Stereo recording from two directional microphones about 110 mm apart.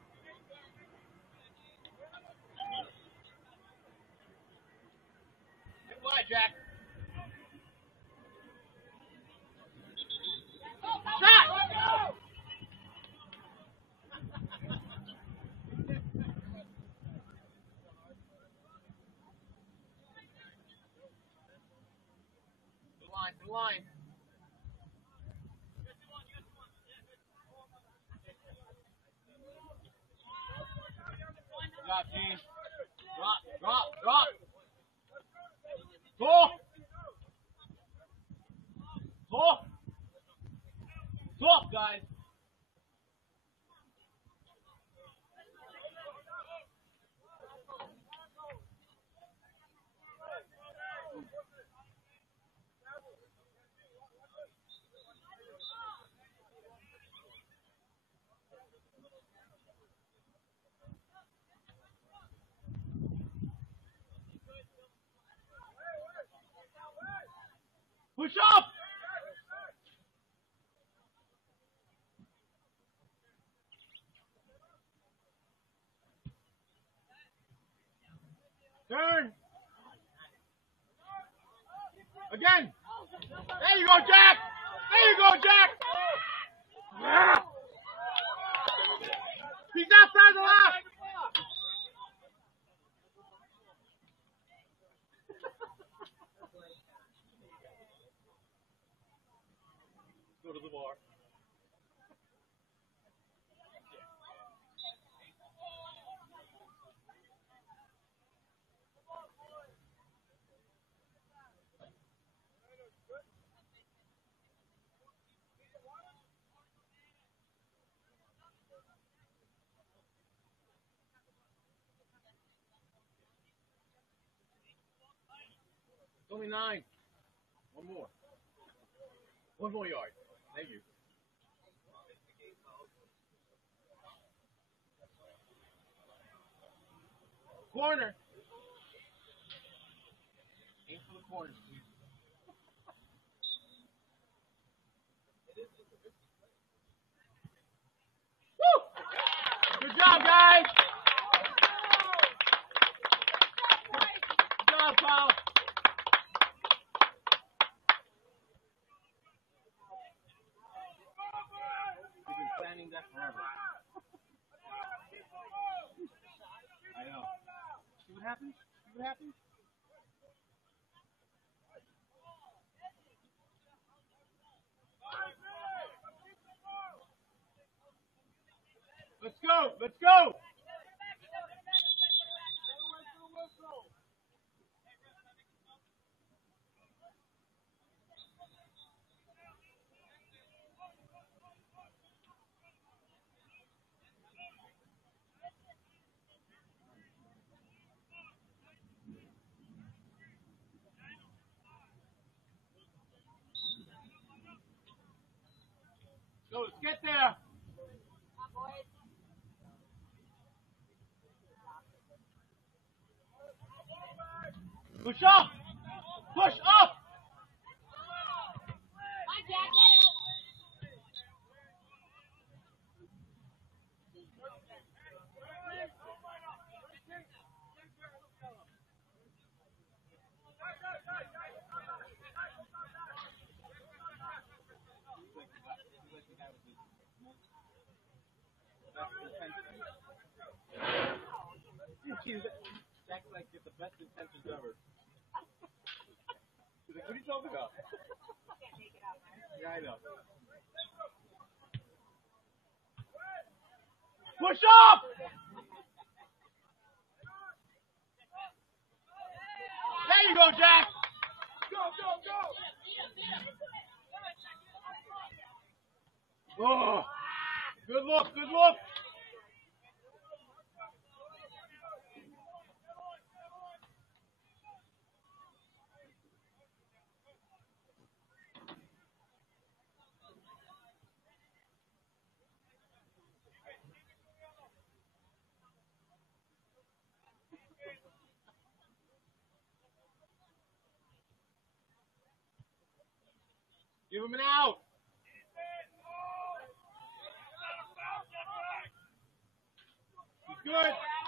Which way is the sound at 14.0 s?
30° right (ahead or behind).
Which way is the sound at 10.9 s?
15° right (ahead or behind).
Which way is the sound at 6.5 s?
Centre (ahead or behind).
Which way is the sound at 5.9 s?
30° right (ahead or behind).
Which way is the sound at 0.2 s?
Centre (ahead or behind).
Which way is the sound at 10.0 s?
Centre (ahead or behind).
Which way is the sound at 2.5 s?
Centre (ahead or behind).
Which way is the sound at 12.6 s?
25° right (ahead or behind).